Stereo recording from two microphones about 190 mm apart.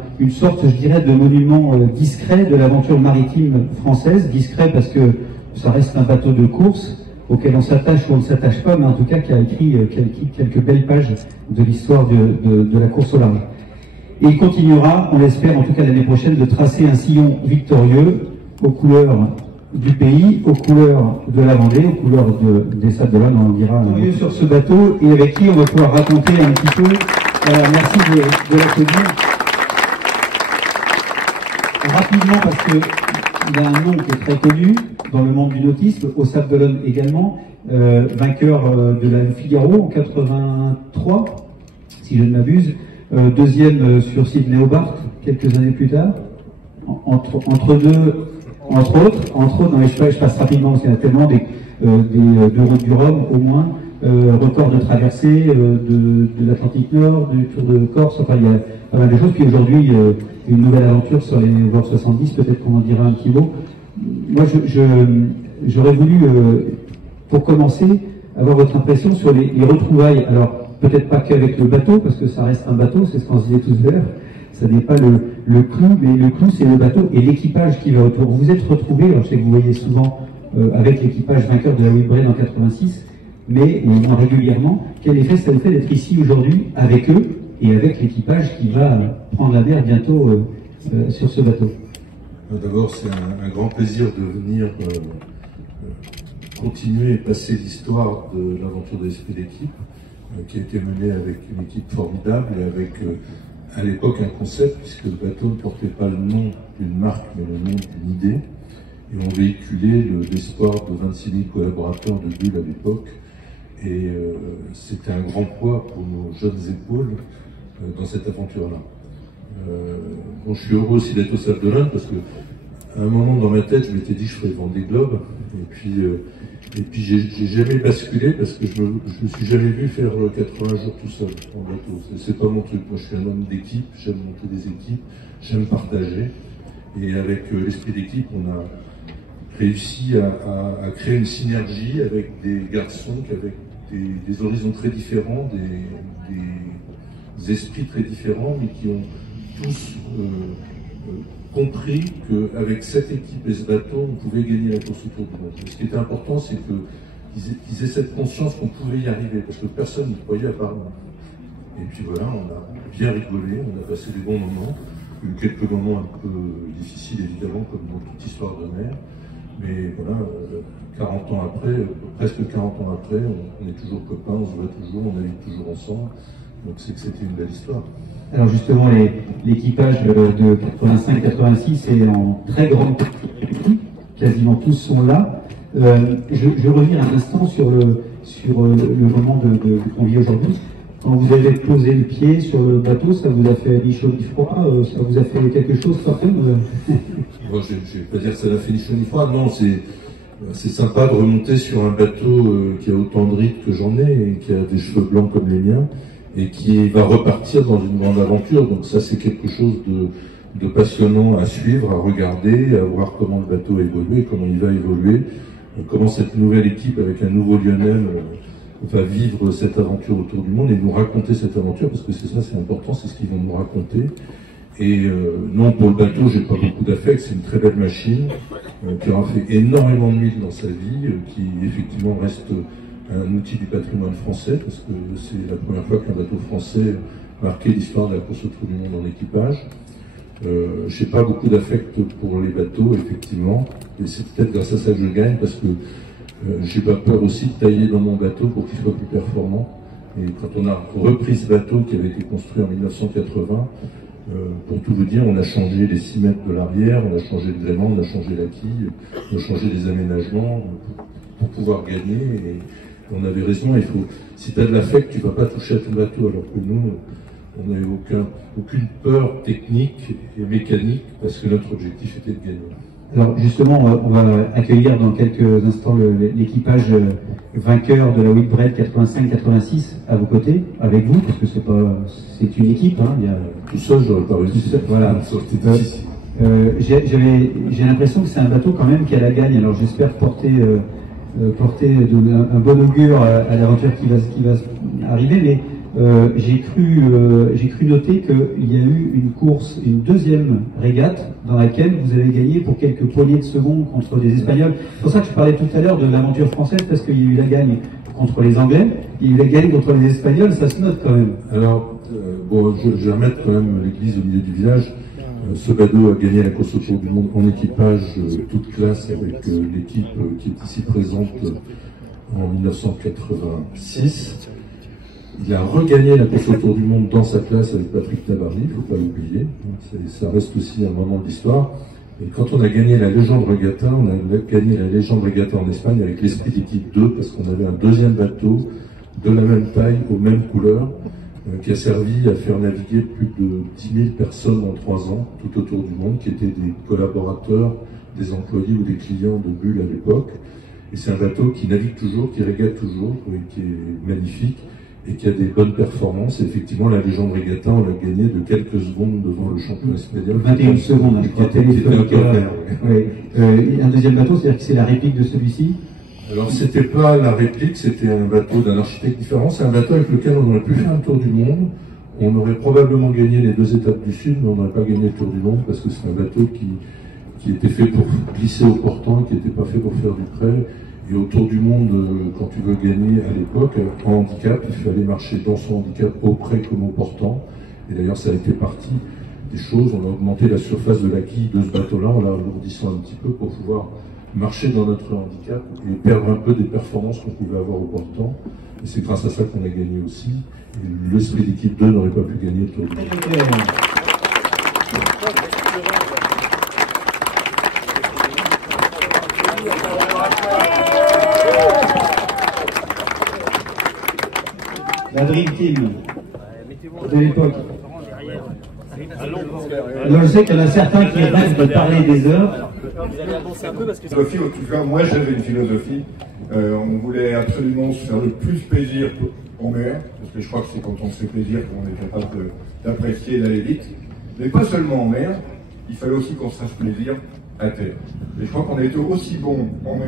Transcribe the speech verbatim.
une sorte, je dirais, de monument euh, discret de l'aventure maritime française. Discret parce que ça reste un bateau de course auquel on s'attache ou on ne s'attache pas, mais en tout cas qui a écrit euh, quelques, quelques belles pages de l'histoire de, de, de la course au large. Et il continuera, on l'espère en tout cas l'année prochaine, de tracer un sillon victorieux aux couleurs du pays, aux couleurs de la Vendée, aux couleurs de, des Sables d'Olonne, on en dira un mieux sur ce bateau, et avec qui on va pouvoir raconter un petit peu. Alors, merci de, de l'accueillir. Rapidement, parce qu'il a un nom qui est très connu dans le monde du nautisme, aux Sables d'Olonne également, euh, vainqueur euh, de la Figaro en quatre-vingt-trois, si je ne m'abuse, euh, deuxième euh, sur Sydney Hobart, quelques années plus tard, entre, entre deux, entre autres, entre autres, non, je, je passe rapidement, parce qu'il y en a tellement, des, euh, des deux routes du Rhum, au moins, euh, record de traversée euh, de, de l'Atlantique Nord, du Tour de Corse, enfin, il y a pas mal de choses, puis aujourd'hui, euh, une nouvelle aventure sur les voies soixante-dix, peut-être qu'on en dira un petit mot. Moi, je, je, j'aurais voulu, euh, pour commencer, avoir votre impression sur les, les retrouvailles. Alors, peut-être pas qu'avec le bateau, parce que ça reste un bateau, c'est ce qu'on se disait tout à l'heure. Ça n'est pas le, le clou, mais le clou, c'est le bateau et l'équipage qui va autour. Vous êtes retrouvés, alors je sais que vous voyez souvent euh, avec l'équipage vainqueur de la Whitbread en quatre-vingt-six, mais au moins régulièrement, quel effet ça vous fait d'être ici aujourd'hui avec eux et avec l'équipage qui va prendre la mer bientôt euh, euh, sur ce bateau? D'abord, c'est un, un grand plaisir de venir euh, euh, continuer et passer l'histoire de l'aventure de l'esprit d'équipe, euh, qui a été menée avec une équipe formidable et avec, euh, à l'époque, un concept, puisque le bateau ne portait pas le nom d'une marque, mais le nom d'une idée. Et on véhiculait l'espoir de vingt-six mille collaborateurs de Bull à l'époque. Et euh, c'était un grand poids pour nos jeunes épaules euh, dans cette aventure-là. Euh, bon, je suis heureux aussi d'être au Sables d'Olonne parce que à un moment dans ma tête, je m'étais dit que je ferais Vendée Globe, et puis euh, et puis j'ai jamais basculé parce que je me, je me suis jamais vu faire quatre-vingts jours tout seul en bateau. C'est pas mon truc. Moi, je suis un homme d'équipe, j'aime monter des équipes, j'aime partager, et avec euh, l'esprit d'équipe, on a réussi à, à, à créer une synergie avec des garçons qui avaient des, des horizons très différents, des, des esprits très différents, mais qui ont tous euh, euh, compris qu'avec cette équipe et ce bateau, on pouvait gagner la course autour du monde. Et ce qui était important, c'est qu'ils aient, qu'ils aient cette conscience qu'on pouvait y arriver, parce que personne n'y croyait à part nous. Et puis voilà, on a bien rigolé, on a passé des bons moments, eu quelques moments un peu difficiles évidemment, comme dans toute histoire de mer, mais voilà, quarante ans après, presque quarante ans après, on, on est toujours copains, on se voit toujours, on navigue toujours ensemble, donc c'est que c'était une belle histoire. Alors justement, l'équipage de quatre-vingt-cinq quatre-vingt-six est en très grande partie, quasiment tous sont là. Euh, je, je reviens un instant sur le, sur le, le moment de, de, qu'on vit aujourd'hui. Quand vous avez posé le pied sur le bateau, ça vous a fait ni chaud ni froid, euh, ça vous a fait quelque chose certain euh... Moi, je ne vais pas dire que ça l'a fait ni chaud ni froid, non, c'est sympa de remonter sur un bateau euh, qui a autant de rides que j'en ai, et qui a des cheveux blancs comme les miens, et qui va repartir dans une grande aventure. Donc ça, c'est quelque chose de, de passionnant à suivre, à regarder, à voir comment le bateau évolue, comment il va évoluer, comment cette nouvelle équipe avec un nouveau Lionel va vivre cette aventure autour du monde et nous raconter cette aventure, parce que c'est ça, c'est important, c'est ce qu'ils vont nous raconter. Et euh, non, pour le bateau, j'ai pas beaucoup d'affect, c'est une très belle machine euh, qui aura fait énormément de milles dans sa vie, euh, qui effectivement reste un outil du patrimoine français, parce que c'est la première fois qu'un bateau français marquait l'histoire de la course autour du monde en équipage. Euh, je n'ai pas beaucoup d'affect pour les bateaux, effectivement, et c'est peut-être grâce à ça que je gagne, parce que euh, j'ai pas peur aussi de tailler dans mon bateau pour qu'il soit plus performant. Et quand on a repris ce bateau qui avait été construit en mille neuf cent quatre-vingts, euh, pour tout vous dire, on a changé les six mètres de l'arrière, on a changé le gréement, on a changé la quille, on a changé les aménagements pour, pour pouvoir gagner. Et on avait raison, il faut, si tu as de l'affect, tu ne vas pas toucher à ton bateau, alors que nous, on n'avait aucun, aucune peur technique et mécanique, parce que notre objectif était de gagner. Alors justement, on va accueillir dans quelques instants l'équipage vainqueur de la Whitbread quatre-vingt-cinq quatre-vingt-six à vos côtés, avec vous, parce que c'est pas, c'est une équipe. Hein, il y a... Tout ça, j'aurais pas réussi. Voilà. Euh, J'avais, j'ai l'impression que c'est un bateau quand même qui a la gagne. Alors j'espère porter, euh, porter de, un, un bon augure à, à l'aventure qui va, qui va arriver, mais euh, j'ai cru, euh, j'ai cru noter qu'il y a eu une course, une deuxième régate dans laquelle vous avez gagné pour quelques poignées de secondes contre des Espagnols. C'est pour ça que je parlais tout à l'heure de l'aventure française, parce qu'il y a eu la gagne contre les Anglais, il y a eu la gagne contre les Espagnols, ça se note quand même. Alors, euh, bon, je, je vais remettre quand même l'église au milieu du village. Euh, ce bateau a gagné la course autour du monde en équipage, euh, toute classe, avec euh, l'équipe euh, qui est ici présente euh, en mille neuf cent quatre-vingt-six. Il a regagné la course autour du monde dans sa classe avec Patrick Tabarly, il ne faut pas l'oublier. Ça reste aussi un moment de l'histoire. Et quand on a gagné la Légende Regatta, on a gagné la Légende Regatta en Espagne avec l'Esprit d'équipe deux, parce qu'on avait un deuxième bateau de la même taille, aux mêmes couleurs, euh, qui a servi à faire naviguer plus de dix mille personnes en trois ans, tout autour du monde, qui étaient des collaborateurs, des employés ou des clients de Bull à l'époque. Et c'est un bateau qui navigue toujours, qui régate toujours, et qui est magnifique, et qui a des bonnes performances. Et effectivement, la Légende Regatta, on l'a gagné de quelques secondes devant le champion espagnol. vingt et une secondes, hein, je crois. Qui était un, oui. euh, un deuxième bateau, c'est-à-dire que c'est la réplique de celui-ci? Alors, c'était pas la réplique, c'était un bateau d'un architecte différent. C'est un bateau avec lequel on aurait pu faire un tour du monde. On aurait probablement gagné les deux étapes du Sud, mais on n'aurait pas gagné le tour du monde, parce que c'est un bateau qui, qui était fait pour glisser au portant, qui n'était pas fait pour faire du près. Et autour du monde, quand tu veux gagner à l'époque, en handicap, il fallait marcher dans son handicap au près comme au portant. Et d'ailleurs, ça a été partie des choses. On a augmenté la surface de la quille de ce bateau-là, en l'alourdissant un petit peu pour pouvoir marcher dans notre handicap et perdre un peu des performances qu'on pouvait avoir au portant. Et c'est grâce à ça qu'on a gagné aussi. Et l'Esprit d'équipe deux n'aurait pas pu gagner le tour du monde. La Dream Team de l'époque. Alors je sais qu'il y en a certains qui rêvent de parler des heures. Vous allez avancer un peu parce que... En tout cas, moi j'avais une philosophie. Euh, on voulait absolument se faire le plus plaisir en mer, parce que je crois que c'est quand on se fait plaisir qu'on est capable d'apprécier et d'aller vite. Mais pas seulement en mer, il fallait aussi qu'on se fasse plaisir à terre. Et je crois qu'on a été aussi bon en mer.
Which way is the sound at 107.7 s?
50° right (ahead or behind).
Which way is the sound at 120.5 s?
60° right (ahead or behind).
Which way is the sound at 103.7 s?
65° right (ahead or behind).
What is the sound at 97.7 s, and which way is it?
Speech, 55° right (ahead or behind).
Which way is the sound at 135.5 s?
55° right (ahead or behind).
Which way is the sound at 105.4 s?
55° right (ahead or behind).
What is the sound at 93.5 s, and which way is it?
Speech, 60° right (ahead or behind).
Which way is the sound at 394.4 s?
55° right (ahead or behind).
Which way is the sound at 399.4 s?
50° right (ahead or behind).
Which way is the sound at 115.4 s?
55° right (ahead or behind).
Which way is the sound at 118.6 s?
60° right (ahead or behind).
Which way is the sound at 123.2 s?
55° right (ahead or behind).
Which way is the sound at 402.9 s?
25° left (ahead or behind).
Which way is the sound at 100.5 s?
50° right (ahead or behind).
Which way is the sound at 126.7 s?
50° right (ahead or behind).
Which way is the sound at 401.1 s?
65° right (ahead or behind).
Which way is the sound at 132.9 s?
55° right (ahead or behind).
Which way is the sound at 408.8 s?
30° left (ahead or behind).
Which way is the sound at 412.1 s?
30° left (ahead or behind).